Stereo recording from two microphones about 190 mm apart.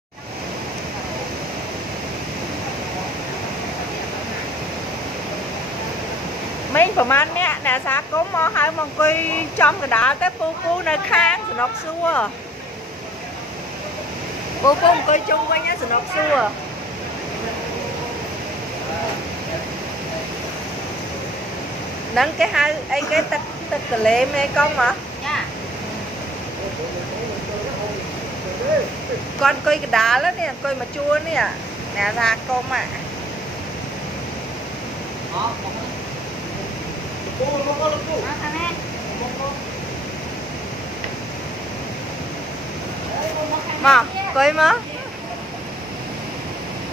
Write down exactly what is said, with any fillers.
mìnhประมาณเนี้ยนะซาก็มอให้มองกุยจอมกระดาษแต่ปูปูในข้างสนอกซัวปูปูกุยจุ่มไว้เนี้ยสนอกซัวนั่นcái haiไอ้cái tật tật cái lệ mê con mà con coi cái đá đó nè coi mà chua nè nè ra con mà mà coi mà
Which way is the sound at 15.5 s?
60° left (ahead or behind).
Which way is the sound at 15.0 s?
40° left (ahead or behind).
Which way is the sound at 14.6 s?
15° left (ahead or behind).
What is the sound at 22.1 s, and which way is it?
A woman's voice, centre (ahead or behind).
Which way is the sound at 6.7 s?
10° left (ahead or behind).